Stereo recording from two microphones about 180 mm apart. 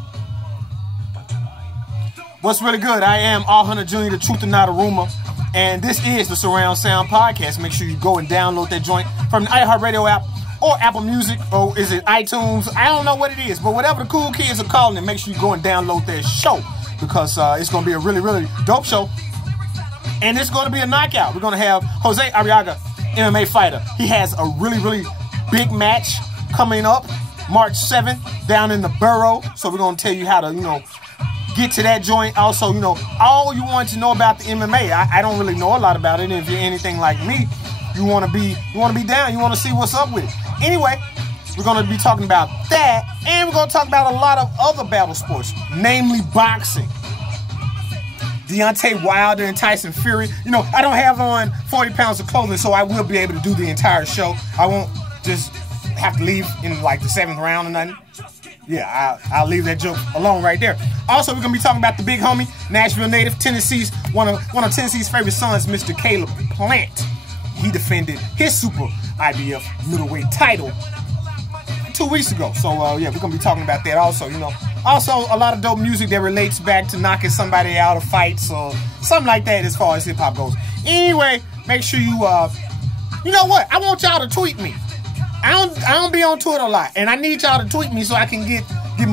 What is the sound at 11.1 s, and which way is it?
Speech, 25° right (ahead or behind).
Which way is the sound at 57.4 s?
20° right (ahead or behind).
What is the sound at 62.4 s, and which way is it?
Speech, 20° right (ahead or behind).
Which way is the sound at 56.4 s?
Centre (ahead or behind).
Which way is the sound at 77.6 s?
15° right (ahead or behind).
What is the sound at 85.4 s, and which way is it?
Speech, 20° right (ahead or behind).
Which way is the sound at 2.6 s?
25° right (ahead or behind).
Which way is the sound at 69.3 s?
Centre (ahead or behind).